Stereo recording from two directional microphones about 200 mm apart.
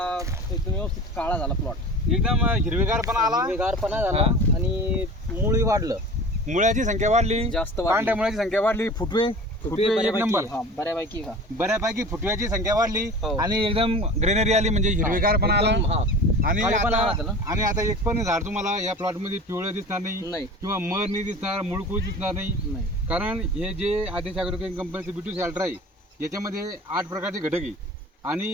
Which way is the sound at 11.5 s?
15° right (ahead or behind).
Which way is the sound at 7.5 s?
10° left (ahead or behind).